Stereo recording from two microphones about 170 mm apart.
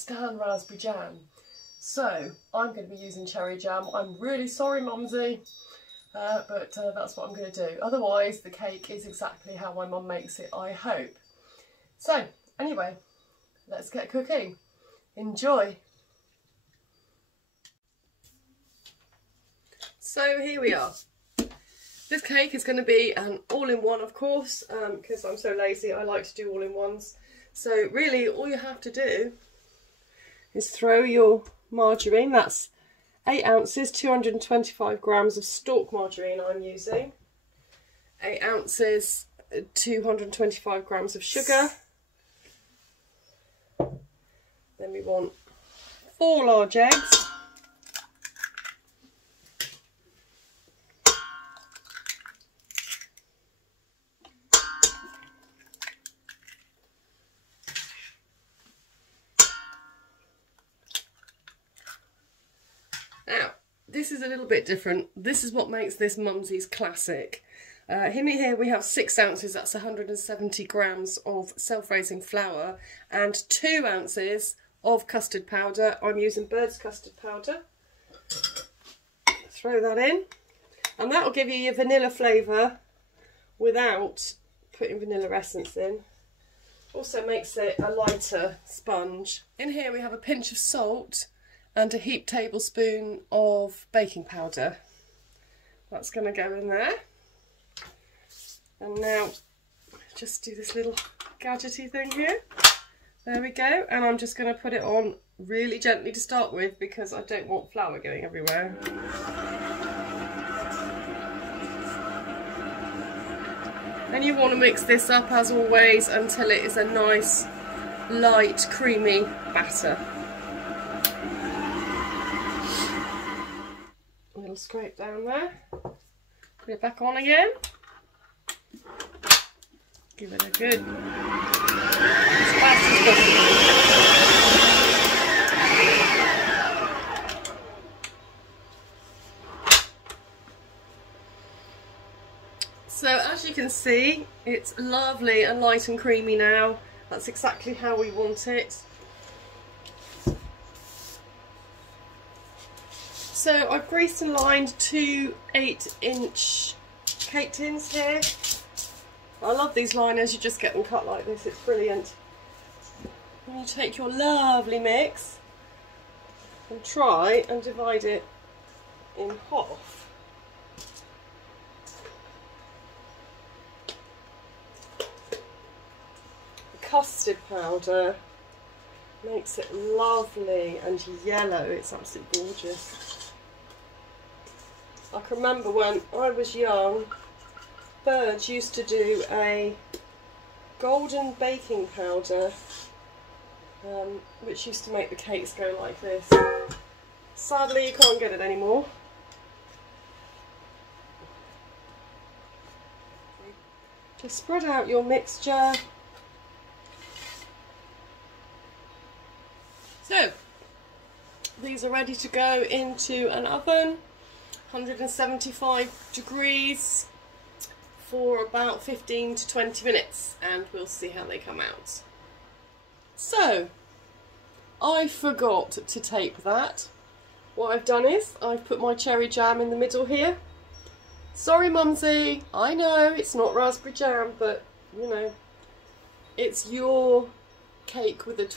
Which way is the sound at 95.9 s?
65° right (ahead or behind).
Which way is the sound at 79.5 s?
50° right (ahead or behind).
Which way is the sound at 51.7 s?
10° right (ahead or behind).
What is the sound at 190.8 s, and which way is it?
A woman's voice, 40° right (ahead or behind).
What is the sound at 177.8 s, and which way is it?
Speech, 35° right (ahead or behind).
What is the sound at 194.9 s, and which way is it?
Speech, 40° right (ahead or behind).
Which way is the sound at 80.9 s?
50° right (ahead or behind).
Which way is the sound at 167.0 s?
40° right (ahead or behind).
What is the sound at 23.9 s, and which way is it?
Speech, 55° right (ahead or behind).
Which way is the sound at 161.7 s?
30° right (ahead or behind).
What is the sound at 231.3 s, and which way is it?
A woman's voice, 25° right (ahead or behind).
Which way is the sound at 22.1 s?
70° right (ahead or behind).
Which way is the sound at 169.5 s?
40° right (ahead or behind).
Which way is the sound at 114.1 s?
65° right (ahead or behind).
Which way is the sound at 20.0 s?
60° right (ahead or behind).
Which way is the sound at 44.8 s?
55° right (ahead or behind).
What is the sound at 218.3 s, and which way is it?
Speech, 45° right (ahead or behind).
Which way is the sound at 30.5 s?
50° right (ahead or behind).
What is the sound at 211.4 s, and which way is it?
Speech, 45° right (ahead or behind).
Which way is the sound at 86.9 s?
50° right (ahead or behind).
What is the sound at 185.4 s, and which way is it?
Speech, 35° right (ahead or behind).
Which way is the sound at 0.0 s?
15° right (ahead or behind).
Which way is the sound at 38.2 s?
60° right (ahead or behind).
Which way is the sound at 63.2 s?
60° right (ahead or behind).